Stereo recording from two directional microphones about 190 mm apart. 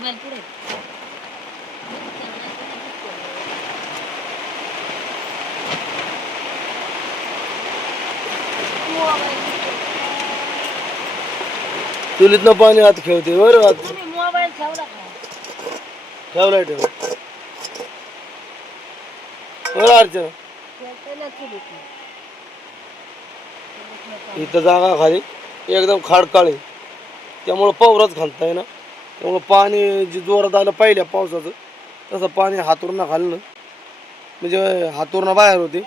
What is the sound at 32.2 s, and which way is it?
Speech, 10° right (ahead or behind).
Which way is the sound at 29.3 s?
15° right (ahead or behind).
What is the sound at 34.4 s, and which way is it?
Speech, 15° right (ahead or behind).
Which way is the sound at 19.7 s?
10° right (ahead or behind).